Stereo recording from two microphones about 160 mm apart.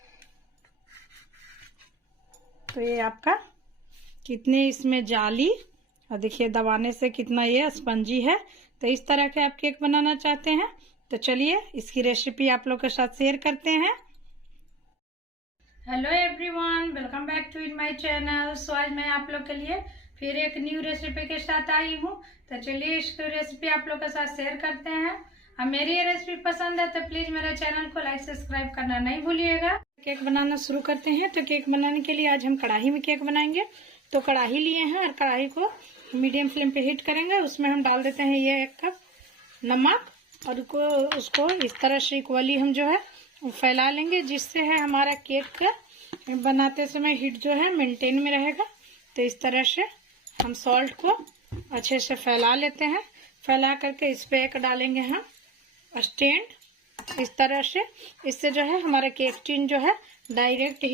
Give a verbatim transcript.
तो ये आपका कितनी इसमें जाली, और देखिए दबाने से कितना ये स्पंजी है। तो इस तरह के आप केक बनाना चाहते हैं तो चलिए इसकी रेसिपी आप लोग के साथ शेयर करते हैं। Hello everyone, welcome back to in my channel. सो आज मैं आप लोग के लिए फिर एक न्यू रेसिपी के साथ आई हूँ। तो चलिए इसकी रेसिपी आप लोग के साथ शेयर करते हैं। अब मेरी ये रेसिपी पसंद है तो प्लीज मेरे चैनल को लाइक सब्सक्राइब करना नहीं भूलिएगा। केक बनाना शुरू करते हैं। तो केक बनाने के लिए आज हम कढ़ाई में केक बनाएंगे। तो कढ़ाई लिए हैं और कढ़ाई को मीडियम फ्लेम पे हीट करेंगे। उसमें हम डाल देते हैं ये एक कप नमक, और उसको उसको इस तरह से इक्वली हम जो है फैला लेंगे, जिससे है हमारा केक का बनाते समय हीट जो है मेंटेन में रहेगा। तो इस तरह से हम सॉल्ट को अच्छे से फैला लेते हैं। फैला करके इस पे एक डालेंगे हम स्टैंड इस तरह से। इससे जो है हमारा केक टिन जो है डायरेक्ट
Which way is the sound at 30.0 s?
65° right (ahead or behind).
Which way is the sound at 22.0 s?
Centre (ahead or behind).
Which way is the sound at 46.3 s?
65° right (ahead or behind).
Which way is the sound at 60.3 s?
65° right (ahead or behind).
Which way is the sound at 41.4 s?
45° right (ahead or behind).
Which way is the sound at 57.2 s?
50° right (ahead or behind).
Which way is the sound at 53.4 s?
90° right.